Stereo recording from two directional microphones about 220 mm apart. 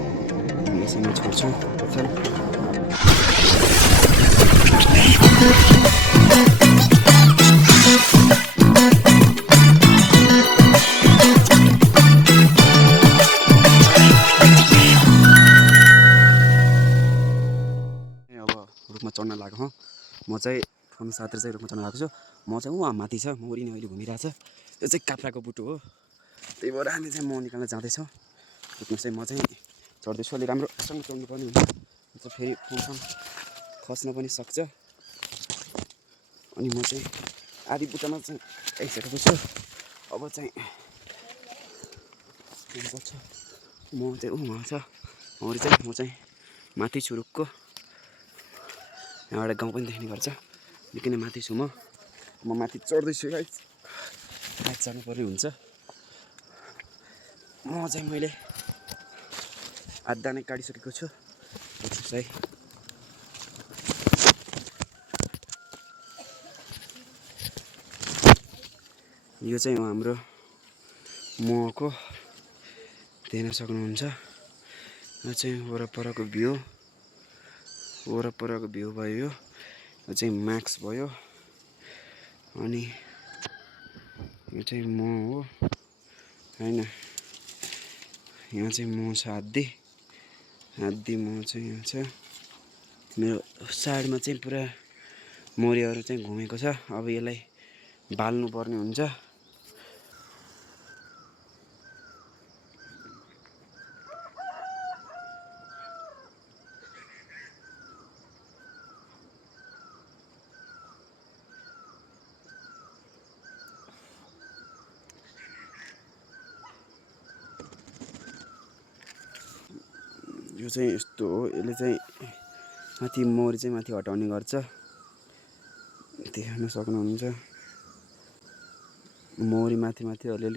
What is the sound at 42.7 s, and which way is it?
Speech, 45° right (ahead or behind).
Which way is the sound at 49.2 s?
Centre (ahead or behind).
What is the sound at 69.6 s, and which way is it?
Speech, 10° left (ahead or behind).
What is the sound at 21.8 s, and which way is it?
Speech, 20° right (ahead or behind).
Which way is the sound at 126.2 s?
10° left (ahead or behind).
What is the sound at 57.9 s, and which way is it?
Speech, 25° right (ahead or behind).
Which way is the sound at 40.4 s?
25° left (ahead or behind).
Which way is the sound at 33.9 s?
40° right (ahead or behind).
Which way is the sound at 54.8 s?
35° right (ahead or behind).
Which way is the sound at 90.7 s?
5° left (ahead or behind).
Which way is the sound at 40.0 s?
Centre (ahead or behind).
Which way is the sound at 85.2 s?
35° left (ahead or behind).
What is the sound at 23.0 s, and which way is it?
Speech, 35° right (ahead or behind).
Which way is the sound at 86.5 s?
5° left (ahead or behind).